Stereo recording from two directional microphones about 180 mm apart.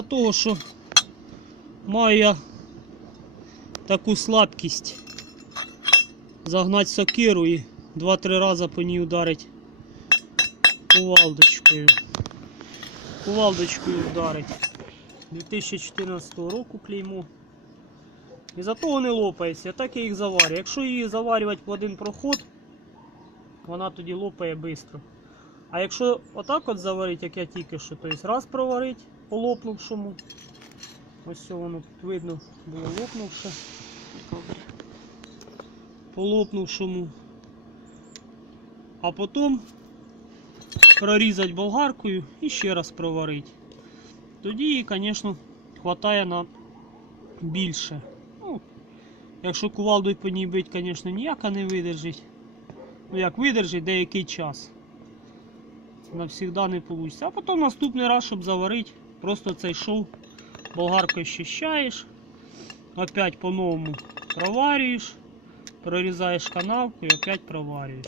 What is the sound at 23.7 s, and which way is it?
Speech, 30° right (ahead or behind).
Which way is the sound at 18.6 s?
35° right (ahead or behind).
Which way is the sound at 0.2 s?
35° right (ahead or behind).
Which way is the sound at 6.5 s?
35° right (ahead or behind).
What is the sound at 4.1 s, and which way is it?
Speech, 35° right (ahead or behind).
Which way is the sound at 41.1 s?
40° right (ahead or behind).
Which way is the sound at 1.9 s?
35° right (ahead or behind).